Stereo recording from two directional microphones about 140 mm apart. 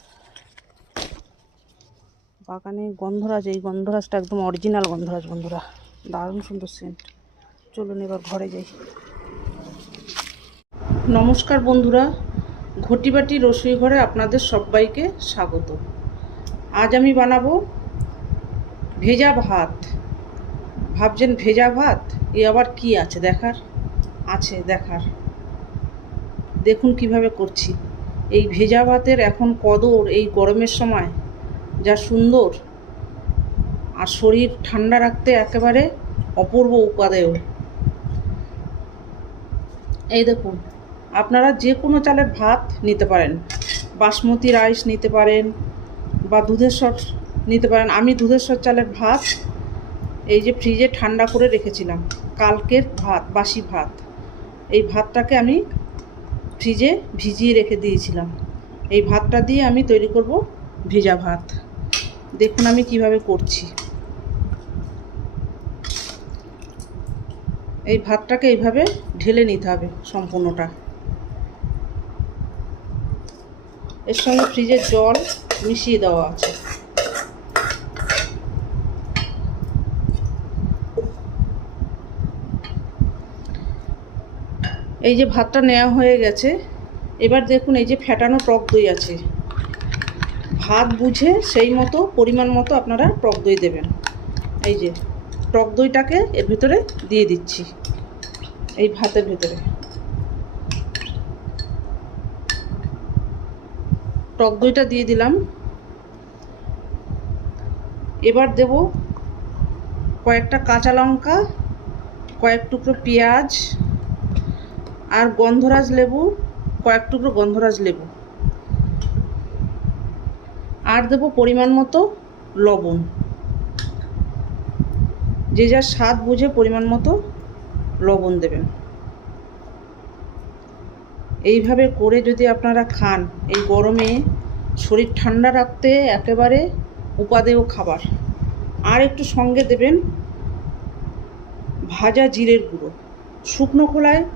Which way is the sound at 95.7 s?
90° right.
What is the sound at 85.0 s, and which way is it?
A woman's voice, 85° right.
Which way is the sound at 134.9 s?
90° right.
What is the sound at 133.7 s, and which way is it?
Speech, 80° right.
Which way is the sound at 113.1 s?
90° right.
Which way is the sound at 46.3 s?
75° right (ahead or behind).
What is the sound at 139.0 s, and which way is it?
Speech, 90° right.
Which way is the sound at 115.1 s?
90° right.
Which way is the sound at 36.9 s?
90° right.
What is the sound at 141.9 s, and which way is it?
Speech, 90° right.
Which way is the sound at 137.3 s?
90° right.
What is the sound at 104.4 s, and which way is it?
A woman's voice, 85° right.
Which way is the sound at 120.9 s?
90° right.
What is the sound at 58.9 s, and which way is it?
Speech, 80° right.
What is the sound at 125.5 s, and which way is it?
Speech, 90° right.